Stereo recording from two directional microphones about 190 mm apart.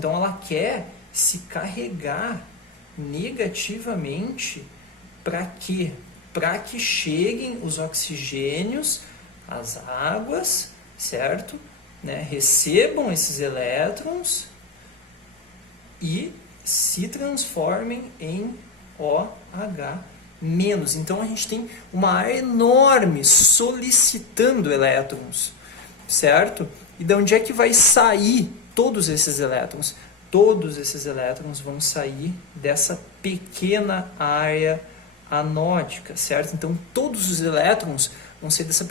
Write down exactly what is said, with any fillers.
Então ela quer se carregar negativamente para quê? Para que cheguem os oxigênios, as águas, certo? Né? Recebam esses elétrons e se transformem em O H menos. Então a gente tem uma área enorme solicitando elétrons, certo? E de onde é que vai sair todos esses elétrons? Todos esses elétrons vão sair dessa pequena área anódica, certo? Então todos os elétrons vão sair dessa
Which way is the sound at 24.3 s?
65° left (ahead or behind).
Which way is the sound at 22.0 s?
65° left (ahead or behind).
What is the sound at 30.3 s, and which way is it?
Speech, 50° left (ahead or behind).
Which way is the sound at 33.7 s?
50° left (ahead or behind).